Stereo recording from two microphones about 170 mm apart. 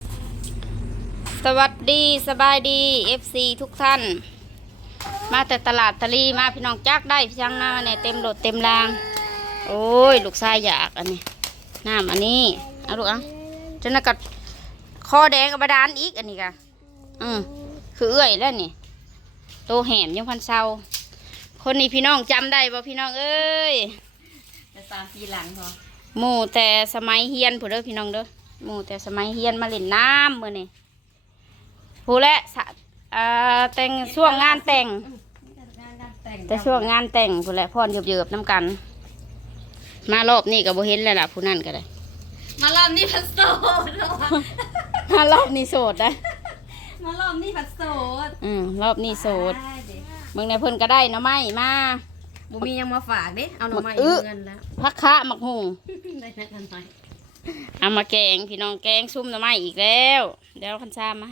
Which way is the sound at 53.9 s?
20° left (ahead or behind).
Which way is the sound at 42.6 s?
60° left (ahead or behind).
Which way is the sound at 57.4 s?
15° left (ahead or behind).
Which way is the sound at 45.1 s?
20° left (ahead or behind).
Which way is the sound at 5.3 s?
Centre (ahead or behind).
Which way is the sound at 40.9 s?
15° left (ahead or behind).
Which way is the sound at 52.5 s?
65° left (ahead or behind).